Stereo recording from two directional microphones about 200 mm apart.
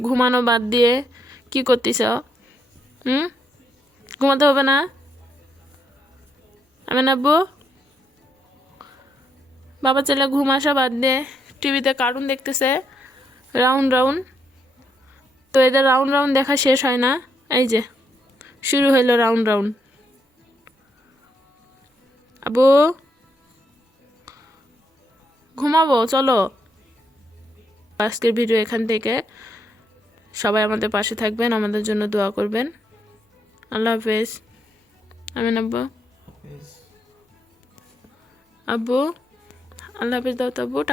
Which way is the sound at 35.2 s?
5° left (ahead or behind).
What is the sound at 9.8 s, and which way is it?
A woman's voice, 25° right (ahead or behind).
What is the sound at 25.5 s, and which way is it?
A woman's voice, 20° right (ahead or behind).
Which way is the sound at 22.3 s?
15° right (ahead or behind).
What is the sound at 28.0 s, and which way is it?
Speech, 15° right (ahead or behind).